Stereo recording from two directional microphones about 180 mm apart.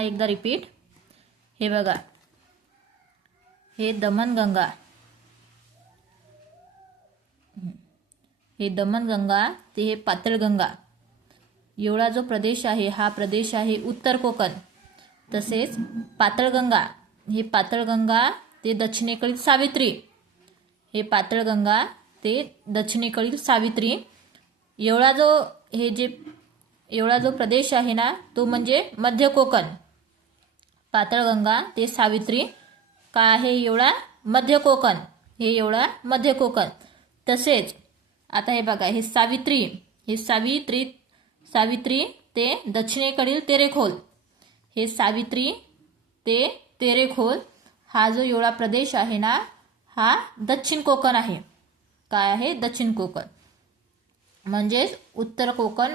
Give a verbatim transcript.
एकदा रिपीट. हे बघा, हे दमनगंगा, हे दमनगंगा ते हे पाताळगंगा एवढा जो प्रदेश आहे हा प्रदेश आहे उत्तर कोकण. तसेच पाताळगंगा, हे पाताळगंगा ते दक्षिणेकडील सावित्री, हे पाताळगंगा ते दक्षिणेकडील सावित्री एवढा जो हे जे एवढा जो प्रदेश आहे ना तो म्हणजे मध्य कोकण. पाताळगंगा ते सावित्री का आहे एवढा मध्य कोकण, हे एवढा मध्य कोकण. तसेच आता हे बघा, हे सावित्री, हे सावित्री सावित्री ते दक्षिणेकडील तेरेखोल, हे सावित्री ते तेरेखोल हा जो एवढा प्रदेश आहे ना हा दक्षिण कोकण आहे. काय आहे? दक्षिण कोकण. म्हणजेच उत्तर कोकण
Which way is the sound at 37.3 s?
30° right (ahead or behind).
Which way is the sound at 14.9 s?
25° right (ahead or behind).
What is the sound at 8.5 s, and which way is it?
A woman's voice, 30° right (ahead or behind).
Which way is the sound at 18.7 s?
25° right (ahead or behind).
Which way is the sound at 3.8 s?
35° right (ahead or behind).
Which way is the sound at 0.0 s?
35° right (ahead or behind).